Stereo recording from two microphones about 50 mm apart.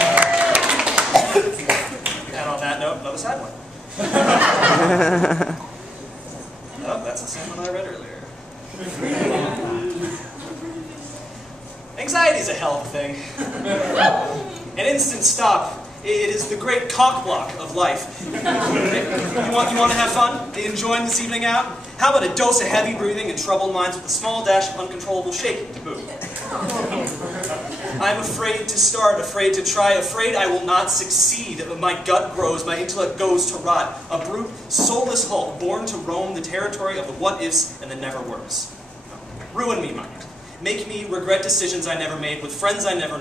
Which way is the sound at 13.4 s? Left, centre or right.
Right.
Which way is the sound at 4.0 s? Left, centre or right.
Centre.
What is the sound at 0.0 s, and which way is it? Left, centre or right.
Applause, right.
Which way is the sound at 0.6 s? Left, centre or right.
Centre.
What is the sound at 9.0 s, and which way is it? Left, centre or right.
Speech, centre.